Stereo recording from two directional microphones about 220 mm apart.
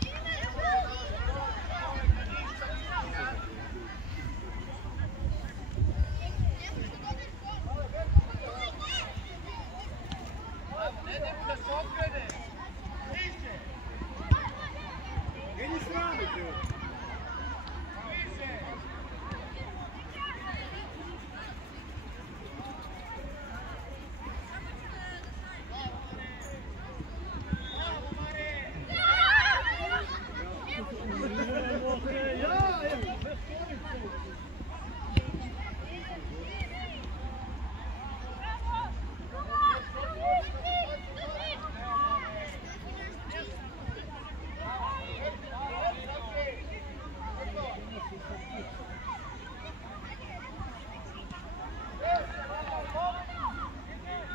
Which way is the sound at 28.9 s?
10° right (ahead or behind).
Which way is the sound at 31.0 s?
45° right (ahead or behind).